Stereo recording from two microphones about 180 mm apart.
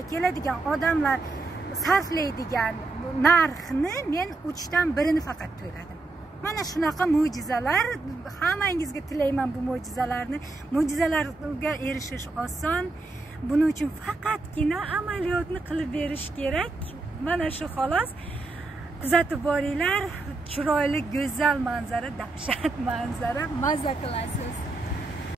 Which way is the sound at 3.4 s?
15° left (ahead or behind).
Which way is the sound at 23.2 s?
15° left (ahead or behind).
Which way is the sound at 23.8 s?
35° left (ahead or behind).